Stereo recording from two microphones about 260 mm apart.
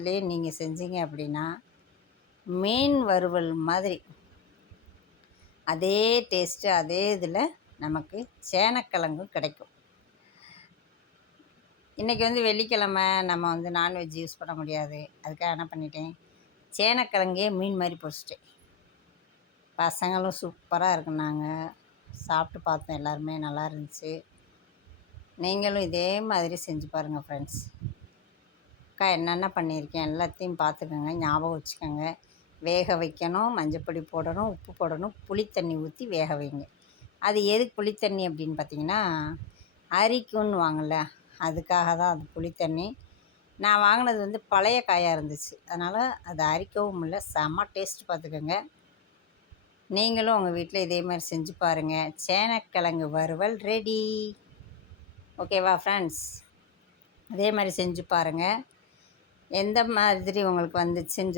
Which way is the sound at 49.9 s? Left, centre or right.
Left.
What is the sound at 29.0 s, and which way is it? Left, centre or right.
Speech, left.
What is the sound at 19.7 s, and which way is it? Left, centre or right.
Speech, left.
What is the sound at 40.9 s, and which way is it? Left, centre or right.
Speech, left.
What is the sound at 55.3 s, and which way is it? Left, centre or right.
Speech, left.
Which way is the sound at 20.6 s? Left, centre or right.
Left.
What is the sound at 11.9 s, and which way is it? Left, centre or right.
Speech, left.